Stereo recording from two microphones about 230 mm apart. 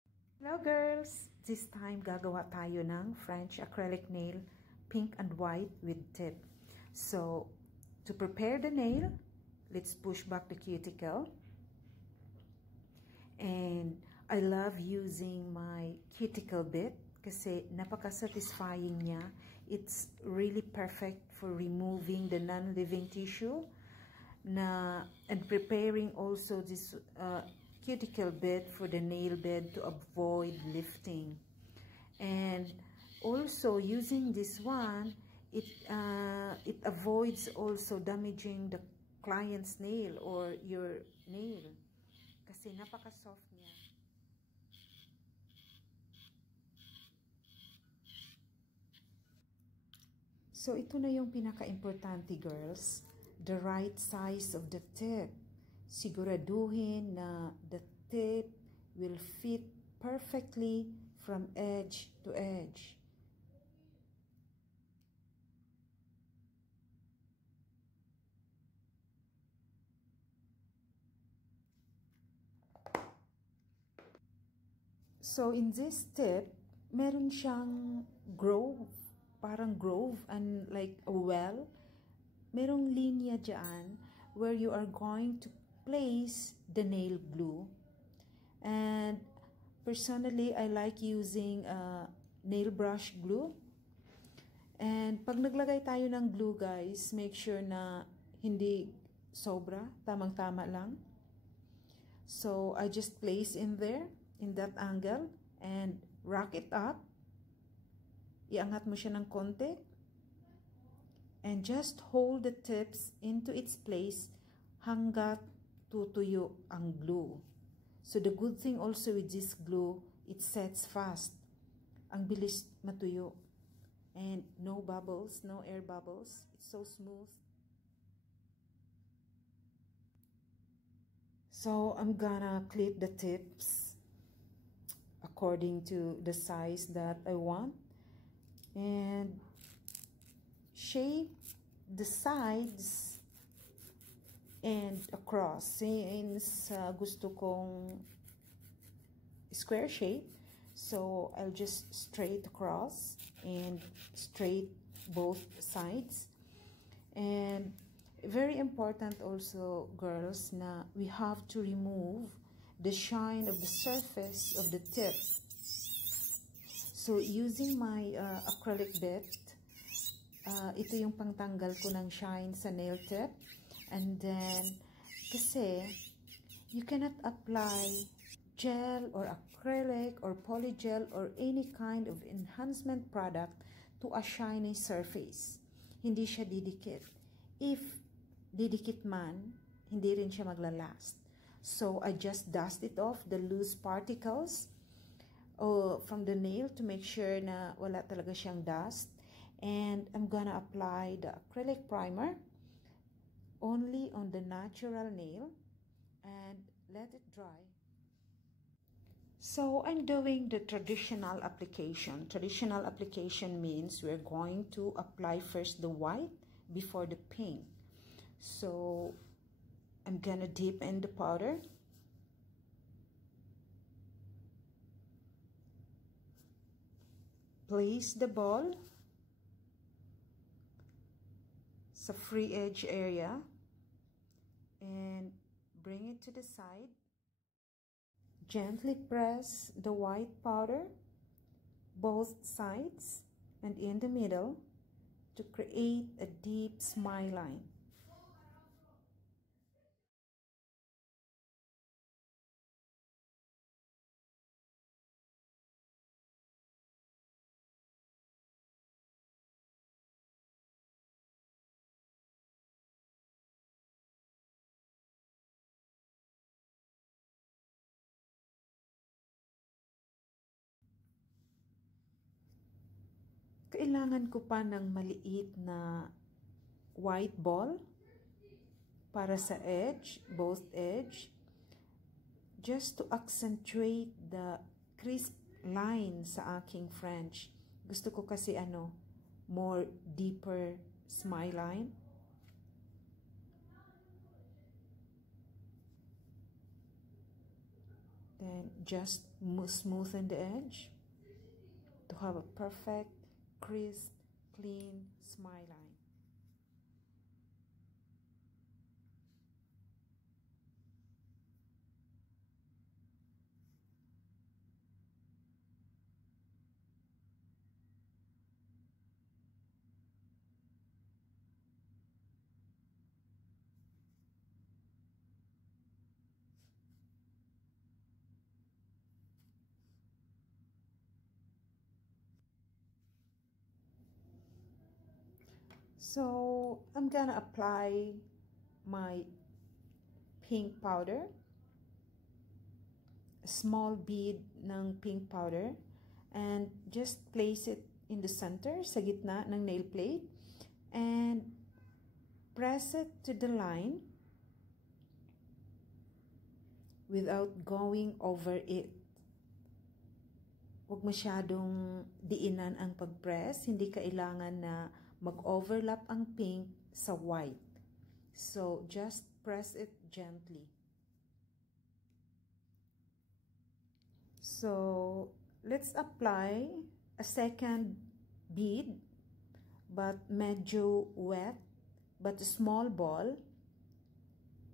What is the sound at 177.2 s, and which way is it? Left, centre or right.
A woman's voice, centre.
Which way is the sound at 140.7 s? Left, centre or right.
Centre.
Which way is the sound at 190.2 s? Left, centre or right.
Centre.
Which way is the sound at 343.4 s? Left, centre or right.
Centre.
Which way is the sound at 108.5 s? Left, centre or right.
Centre.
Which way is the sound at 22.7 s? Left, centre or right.
Centre.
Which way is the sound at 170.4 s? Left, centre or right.
Centre.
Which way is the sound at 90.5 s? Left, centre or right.
Centre.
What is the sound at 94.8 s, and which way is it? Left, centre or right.
Music, centre.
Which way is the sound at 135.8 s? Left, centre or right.
Centre.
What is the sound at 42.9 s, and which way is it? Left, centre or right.
A woman's voice, left.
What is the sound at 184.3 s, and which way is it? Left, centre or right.
A woman's voice, centre.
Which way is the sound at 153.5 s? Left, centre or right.
Centre.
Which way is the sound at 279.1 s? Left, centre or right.
Left.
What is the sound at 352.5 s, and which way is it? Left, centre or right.
A woman's voice, centre.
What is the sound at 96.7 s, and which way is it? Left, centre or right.
Music, centre.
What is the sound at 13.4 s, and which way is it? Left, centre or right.
A woman's voice, centre.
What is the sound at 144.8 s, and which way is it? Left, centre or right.
Speech, centre.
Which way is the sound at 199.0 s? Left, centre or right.
Centre.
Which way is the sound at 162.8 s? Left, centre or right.
Centre.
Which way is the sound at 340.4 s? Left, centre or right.
Left.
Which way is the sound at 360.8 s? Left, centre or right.
Centre.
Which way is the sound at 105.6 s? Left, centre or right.
Centre.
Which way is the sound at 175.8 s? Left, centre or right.
Centre.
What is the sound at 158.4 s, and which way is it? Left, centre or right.
A woman's voice, centre.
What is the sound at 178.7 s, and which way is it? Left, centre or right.
A woman's voice, centre.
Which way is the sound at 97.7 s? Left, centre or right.
Centre.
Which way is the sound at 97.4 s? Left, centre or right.
Centre.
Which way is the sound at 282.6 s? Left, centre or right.
Left.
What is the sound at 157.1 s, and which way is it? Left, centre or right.
Speech, centre.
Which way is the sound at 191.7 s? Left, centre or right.
Centre.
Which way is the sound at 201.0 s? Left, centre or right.
Centre.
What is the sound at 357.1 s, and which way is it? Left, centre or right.
A woman's voice, left.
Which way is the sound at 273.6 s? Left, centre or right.
Left.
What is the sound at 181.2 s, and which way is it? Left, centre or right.
A woman's voice, centre.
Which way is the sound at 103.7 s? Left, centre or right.
Centre.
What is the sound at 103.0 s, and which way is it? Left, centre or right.
Music, centre.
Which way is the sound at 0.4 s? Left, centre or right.
Centre.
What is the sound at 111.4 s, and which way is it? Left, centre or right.
A woman's voice, centre.